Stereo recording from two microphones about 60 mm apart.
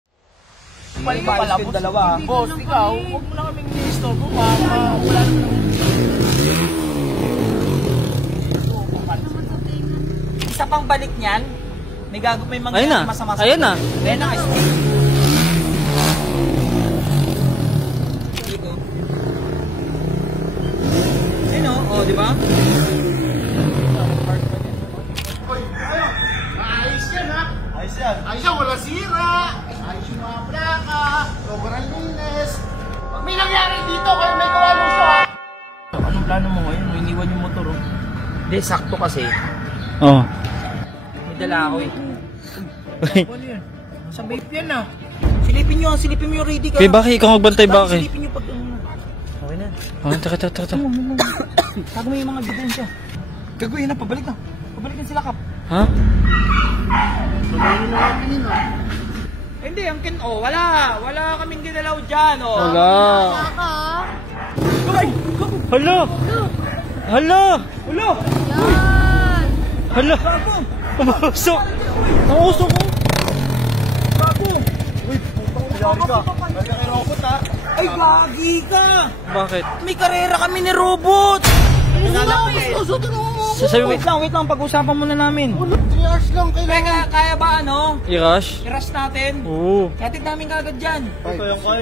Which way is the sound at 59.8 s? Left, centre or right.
Centre.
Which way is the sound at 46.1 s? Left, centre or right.
Centre.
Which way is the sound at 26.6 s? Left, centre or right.
Right.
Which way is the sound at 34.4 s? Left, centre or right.
Left.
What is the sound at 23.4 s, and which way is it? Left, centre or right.
Vehicle, right.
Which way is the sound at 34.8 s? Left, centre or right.
Centre.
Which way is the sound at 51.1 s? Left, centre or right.
Right.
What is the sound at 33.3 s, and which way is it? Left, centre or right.
Music, centre.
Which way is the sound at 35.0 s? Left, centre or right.
Centre.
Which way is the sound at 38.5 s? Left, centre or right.
Centre.